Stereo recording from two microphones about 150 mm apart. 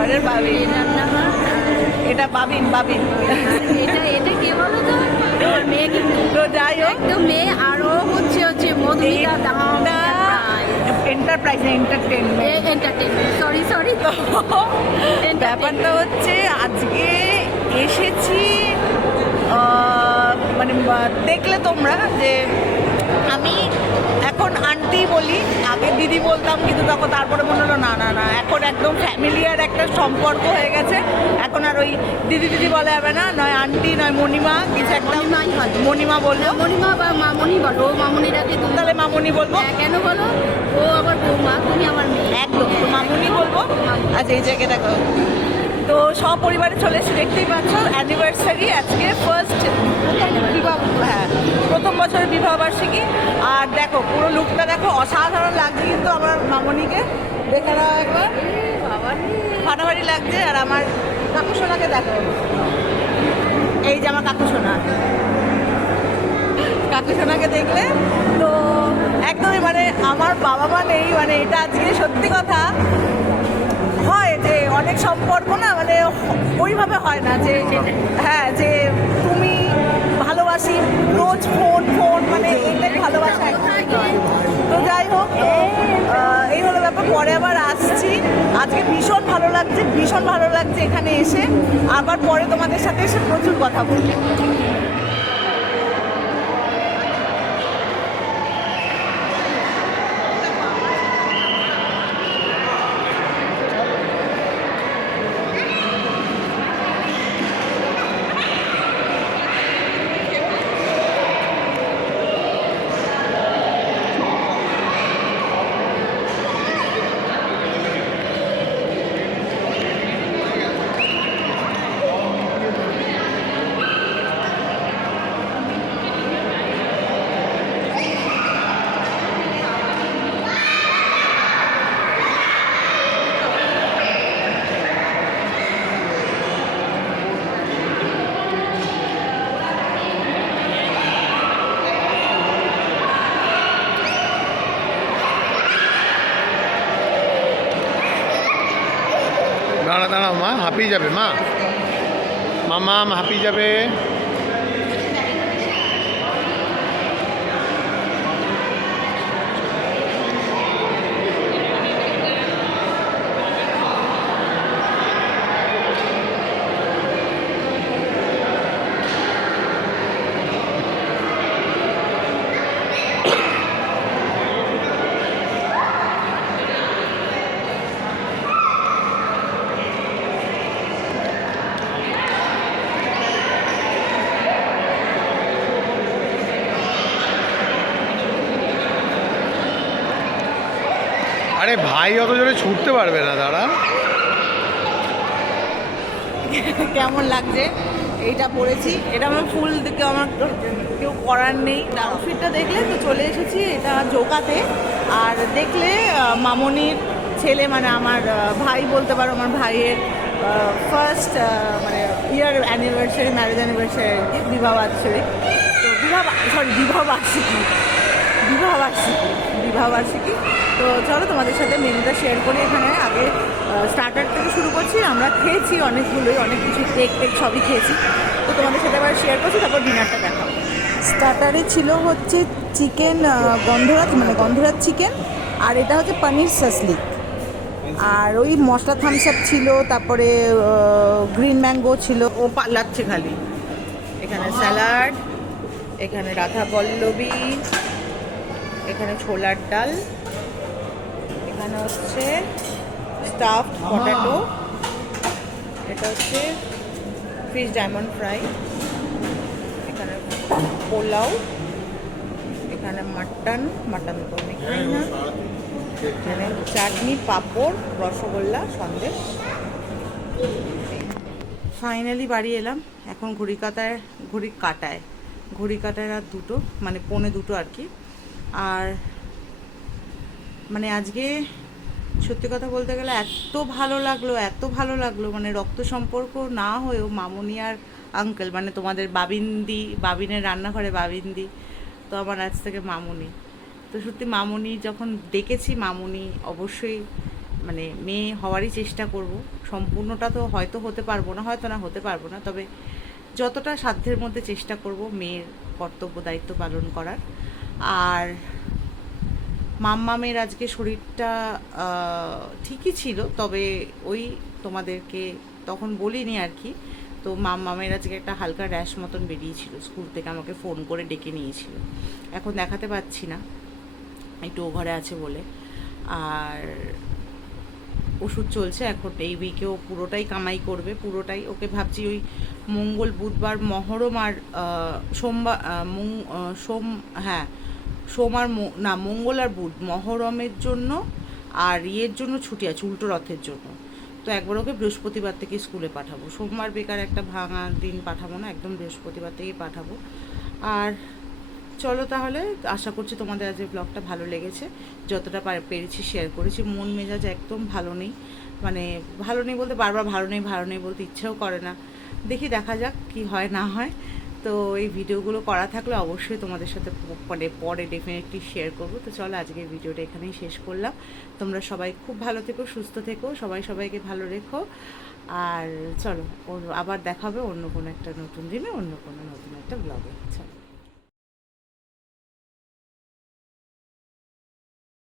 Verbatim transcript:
এটা বাবিন বাবিন এটা এটা কে বলো তো মেয়ে কিন্তু তো যাই হোক তো মেয়ে আরো হচ্ছে হচ্ছে Madhumita Damda enterprise entertainment entertainment sorry sorry তো ব্যাপারটা হচ্ছে আজকে এসেছি মানে দেখলে তোমরা যে আমি এখন আন্টি বলি, আগে দিদি বলতাম কিন্তু তখন তারপরে মনে হলো না না না এখন একদম ফ্যামিলিয়ার একটা সম্পর্ক হয়ে গেছে। এখন আর ওই দিদি দিদি বলা যাবে না, নয় আন্টি নয় মণিমা, কিছু একটা মণিমা বললো, মণিমা বা মামনি বলো, মামনি রাতে তাহলে মামনি বলবো। কেন বলো? ও আমার বৌমা, তুমি আমার মেয়ে, একদম মামনি বলবো। আচ্ছা এই জায়গাটা তো সপরিবারে চলে এসে দেখতেই পাচ্ছ অ্যানিভার্সারি আজকে ফার্স্ট বিবাহ, হ্যাঁ প্রথম বছরের বিবাহবার্ষিকী। আর দেখো পুরো লুকটা দেখো, অসাধারণ লাগছে কিন্তু আমার মামনিকে, দেখে দাও একবার, ফাটাফাটি লাগছে। আর আমার কাকুসোনাকে দেখো, এই যে আমার কাকুসোনা, কাকুসোনাকে দেখলে তো একদমই মানে আমার বাবা মা নেই, মানে এটা আজকে সত্যি কথা হয় যে অনেক সম্পর্ক না মানে ওইভাবে হয় না যে হ্যাঁ যে তুমি ভালোবাসি রোজ ফোন ফোন মানে এটাই ভালোবাসা। তো যাই হোক এই হলো ব্যাপার, পরে আবার আসছি। আজকে ভীষণ ভালো লাগছে, ভীষণ ভালো লাগছে এখানে এসে, আবার পরে তোমাদের সাথে এসে প্রচুর কথা বলবো। দাঁড়া দাঁড়া মা, হাঁপিয়ে যাবে মা, মামা হাঁপিয়ে যাবে। আরে ভাই অত জোরে ছুটতে পারবে না, দাঁড়া। কেমন লাগছে এইটা পরেছি, এটা আমার ফুল দিকে আমার কেউ করার নেই। আউটফিটটা দেখলে তো চলে এসেছি এটা জোকাতে। আর দেখলে মামনির ছেলে মানে আমার ভাই বলতে পারো, আমার ভাইয়ের ফার্স্ট মানে ইয়ার অ্যানিভার্সারি, ম্যারেজ অ্যানিভার্সারি আর কি, বিবাহ বার্ষিকী। তো বিবাহ সরি বিবাহ বার্ষিকী বিবাহ বার্ষিকী বিবাহ বার্ষিকী তো চলো তোমাদের সাথে মেনুটা শেয়ার করি। এখানে আগে স্টার্টার থেকে শুরু করছি, আমরা খেয়েছি অনেকগুলোই, অনেক কিছু কেক টেক সবই খেয়েছি, তো তোমাদের সাথে আবার শেয়ার করছি, তারপর ডিনারটা দেখাবো। স্টার্টারে ছিল হচ্ছে চিকেন গন্ধরাজ মানে গন্ধরাজ চিকেন, আর এটা হচ্ছে পনির সাসলিক, আর ওই মশলা থামস আপ ছিল, তারপরে গ্রিন ম্যাঙ্গো ছিল। ও পাল্লাচ্ছে খালি। এখানে স্যালাড, এখানে রাধা পল্লবী, এখানে ছোলার ডাল, এখানে হচ্ছে স্টাফড পটেটো, এটা হচ্ছে ফিশ ডায়মন্ড ফ্রাই, এখানে পোলাও, এখানে মাটন মাটন তো আমি খাই না, এখানে চাটনি, পাঁপড়, রসগোল্লা, সন্দেশ। ফাইনালি বাড়ি এলাম। এখন ঘড়ি কাটায় ঘড়ি কাটায় ঘড়ি কাটায় রাত দুটো মানে পৌনে দুটো আর কি। আর মানে আজকে সত্যি কথা বলতে গেলে এত ভালো লাগলো এত ভালো লাগলো মানে রক্ত সম্পর্ক না হয়েও মামনি আর আঙ্কেল মানে তোমাদের বাবিন্দি, বাবিনের রান্নাঘরে বাবিন্দি, তো আমার আজ থেকে মামনি। তো সত্যি মামনি যখন ডেকেছি, মামনি অবশ্যই মানে মেয়ে হওয়ারই চেষ্টা করব। সম্পূর্ণটা তো হয়তো হতে পারবো না, হয়তো না হতে পারবো না, তবে যতটা সাধ্যের মধ্যে চেষ্টা করব মেয়ের কর্তব্য দায়িত্ব পালন করার। আর মাম্মামের আজকে শরীরটা ঠিকই ছিল, তবে ওই তোমাদেরকে তখন বলিনি আর কি। তো মাম্মামের আজকে একটা হালকা র্যাশ মতন বেরিয়েছিল, স্কুল থেকে আমাকে ফোন করে ডেকে নিয়েছিল। এখন দেখাতে পাচ্ছি না, একটু ও ঘরে আছে বলে, আর ওষুধ চলছে এখন। এই উইকেও পুরোটাই কামাই করবে, পুরোটাই। ওকে ভাবছি ওই মঙ্গল বুধবার মহরম আর সোমবার সোম হ্যাঁ সোম আর না মঙ্গল আর বুধ মহরমের জন্য আর ইয়ের জন্য ছুটি আছে, উল্টো রথের জন্য। তো একবার ওকে বৃহস্পতিবার থেকে স্কুলে পাঠাবো। সোমবার বেকার একটা ভাঙা দিন পাঠাবো না, একদম বৃহস্পতিবার থেকেই পাঠাবো। আর চলো তাহলে, আশা করছি তোমাদের আজকের ব্লগটা ভালো লেগেছে, যতটা পেরেছি শেয়ার করেছি। মন মেজাজ একদম ভালো নেই, মানে ভালো নেই বলতে বারবার ভালো নেই ভালো নেই বলতে ইচ্ছেও করে না। দেখি দেখা যাক কি হয় না হয়। তো এই ভিডিওগুলো করা থাকলে অবশ্যই তোমাদের সাথে মানে পরে ডেফিনেটলি শেয়ার করবো। তো চলো আজকের ভিডিওটা এখানেই শেষ করলাম। তোমরা সবাই খুব ভালো থেকো, সুস্থ থেকো, সবাই সবাইকে ভালো রেখো। আর চলো আবার দেখা হবে অন্য কোনো একটা নতুন দিনে, অন্য কোনো নতুন একটা ব্লগে। চলো।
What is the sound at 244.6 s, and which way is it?
A woman's voice, centre (ahead or behind).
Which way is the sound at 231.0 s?
35° right (ahead or behind).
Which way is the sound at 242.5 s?
5° left (ahead or behind).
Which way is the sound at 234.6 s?
35° right (ahead or behind).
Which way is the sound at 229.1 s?
15° left (ahead or behind).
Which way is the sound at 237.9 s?
35° right (ahead or behind).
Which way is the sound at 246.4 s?
10° left (ahead or behind).